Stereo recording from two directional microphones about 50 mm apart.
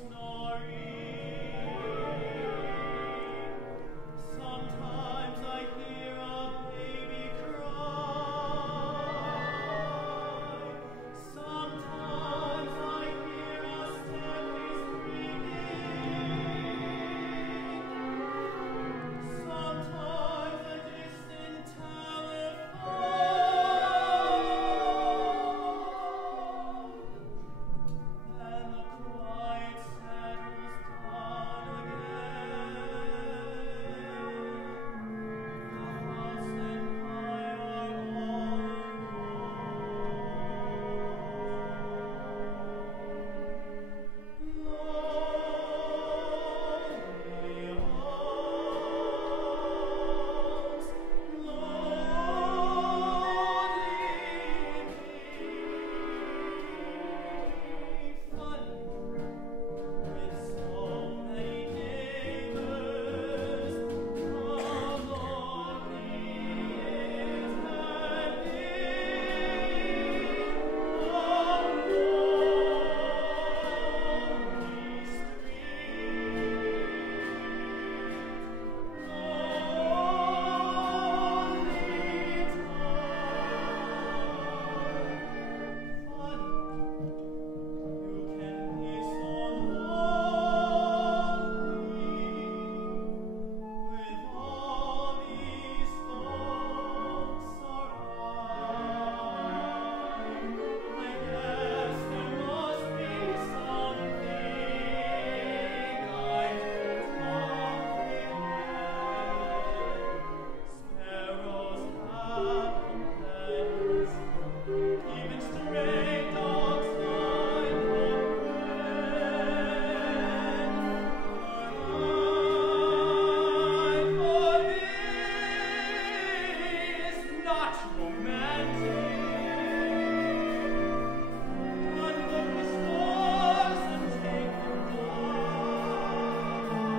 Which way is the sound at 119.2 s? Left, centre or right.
Centre.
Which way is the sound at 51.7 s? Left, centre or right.
Centre.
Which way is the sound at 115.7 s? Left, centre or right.
Centre.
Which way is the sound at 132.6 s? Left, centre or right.
Centre.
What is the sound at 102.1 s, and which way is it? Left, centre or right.
Opera, centre.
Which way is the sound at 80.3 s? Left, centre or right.
Right.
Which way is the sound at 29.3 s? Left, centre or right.
Centre.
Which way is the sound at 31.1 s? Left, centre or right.
Centre.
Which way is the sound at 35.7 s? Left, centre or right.
Centre.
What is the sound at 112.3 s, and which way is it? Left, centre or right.
Music, centre.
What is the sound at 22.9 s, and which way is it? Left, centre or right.
Music, centre.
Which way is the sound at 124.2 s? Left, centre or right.
Centre.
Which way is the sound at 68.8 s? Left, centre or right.
Centre.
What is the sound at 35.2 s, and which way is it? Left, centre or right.
Music, centre.